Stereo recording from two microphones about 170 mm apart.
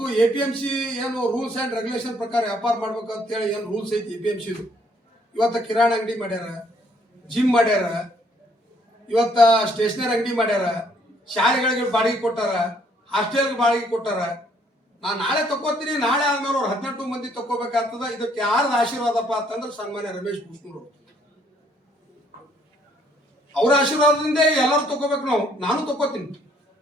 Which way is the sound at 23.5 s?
5° left (ahead or behind).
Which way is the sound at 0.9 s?
Centre (ahead or behind).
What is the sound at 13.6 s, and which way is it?
Speech, 5° left (ahead or behind).